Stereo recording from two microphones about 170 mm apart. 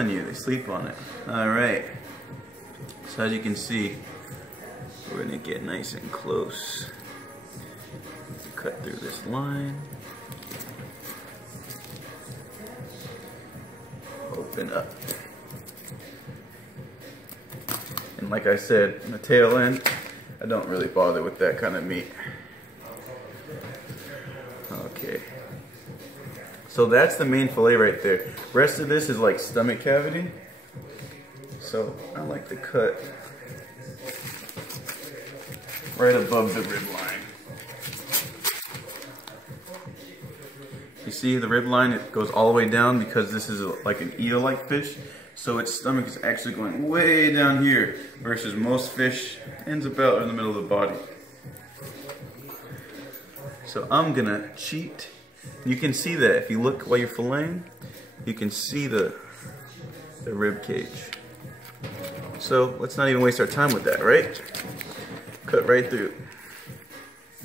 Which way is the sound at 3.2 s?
5° right (ahead or behind).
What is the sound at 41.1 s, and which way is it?
Speech, centre (ahead or behind).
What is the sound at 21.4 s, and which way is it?
Speech, 5° right (ahead or behind).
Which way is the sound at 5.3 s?
Centre (ahead or behind).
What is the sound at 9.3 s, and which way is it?
Speech, 5° left (ahead or behind).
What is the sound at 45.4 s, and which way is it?
A man's voice, 10° left (ahead or behind).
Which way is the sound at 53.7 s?
5° right (ahead or behind).